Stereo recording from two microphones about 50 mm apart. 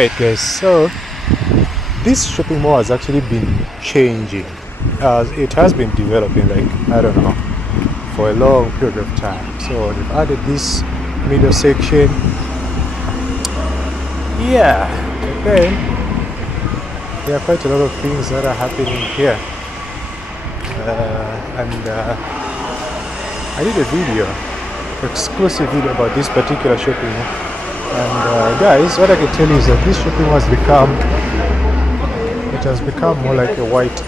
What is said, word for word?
Right guys, so this shopping mall has actually been changing. Uh, it has been developing, like, I don't know, for a long period of time. So they've added this middle section. Yeah, and then there are quite a lot of things that are happening here. Uh, and uh, I did a video, exclusive video about this particular shopping mall. And uh, guys, what I can tell you is that this shopping mall has become, it has become more like a white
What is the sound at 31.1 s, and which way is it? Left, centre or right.
Vehicle, right.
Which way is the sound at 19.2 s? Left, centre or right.
Left.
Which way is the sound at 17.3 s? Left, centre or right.
Centre.